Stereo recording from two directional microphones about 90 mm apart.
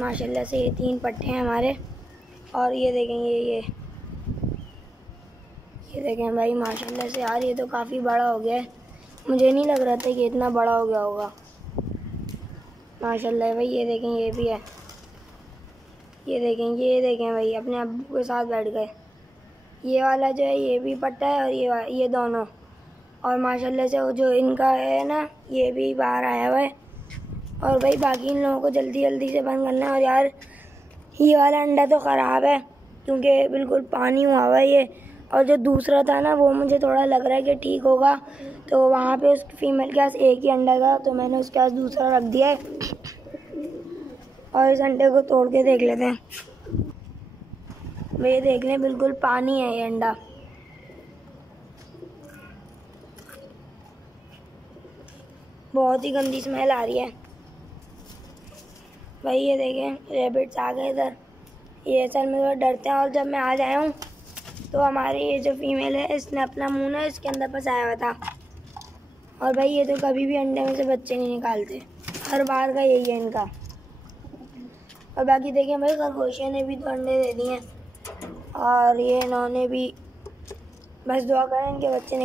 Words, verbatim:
माशाल्लाह से ये तीन पट्टे हैं हमारे। और ये देखें ये ये ये देखें भाई माशाल्लाह से यार ये तो काफ़ी बड़ा हो गया है। मुझे नहीं लग रहा था कि इतना बड़ा हो गया होगा माशाल्लाह भाई। ये देखें ये भी है, ये देखें ये देखें भाई अपने अब्बू के साथ बैठ गए। ये वाला जो है ये भी पट्टा है और ये ये दोनों। और माशाल्लाह से वो जो इनका है ना ये भी बाहर आया हुआ है। और भाई बाकी इन लोगों को जल्दी जल्दी से बंद करना है। और यार ये वाला अंडा तो ख़राब है क्योंकि बिल्कुल पानी हुआ हुआ है ये। और जो दूसरा था ना वो मुझे थोड़ा लग रहा है कि ठीक होगा, तो वहाँ पे उस फीमेल के पास एक ही अंडा था तो मैंने उसके पास दूसरा रख दिया है। और इस अंडे को तोड़ के देख लेते हैं। भाई देख लें बिल्कुल पानी है ये अंडा। बहुत ही गंदी स्मेल आ रही है भाई। ये देखें रैबिट्स आ गए इधर। ये असल में वो डरते हैं और जब मैं आ जाया हूँ तो हमारी ये जो फीमेल है इसने अपना मुंह ना इसके अंदर फंसाया हुआ था। और भाई ये तो कभी भी अंडे में से बच्चे नहीं निकालते, हर बार का यही है इनका। और बाकी देखें भाई खरगोशिया ने भी तो अंडे दे दिए हैं और ये इन्होंने भी, बस दुआ करें इनके बच्चे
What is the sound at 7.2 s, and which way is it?
Speech, centre (ahead or behind).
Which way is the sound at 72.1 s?
5° right (ahead or behind).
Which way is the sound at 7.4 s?
15° right (ahead or behind).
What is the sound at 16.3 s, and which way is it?
Speech, centre (ahead or behind).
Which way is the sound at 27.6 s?
10° right (ahead or behind).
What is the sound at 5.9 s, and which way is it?
Speech, 15° right (ahead or behind).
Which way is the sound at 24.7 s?
5° right (ahead or behind).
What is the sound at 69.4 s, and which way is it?
Speech, 15° right (ahead or behind).